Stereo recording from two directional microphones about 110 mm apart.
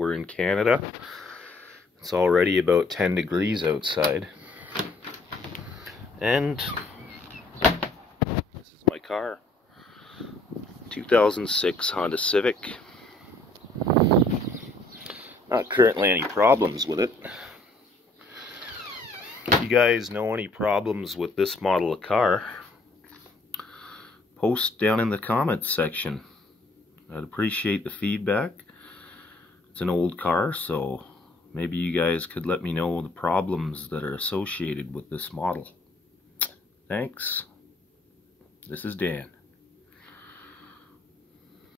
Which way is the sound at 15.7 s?
20° right (ahead or behind).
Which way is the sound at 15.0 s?
10° right (ahead or behind).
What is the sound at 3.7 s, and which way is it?
Speech, 25° right (ahead or behind).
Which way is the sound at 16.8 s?
35° right (ahead or behind).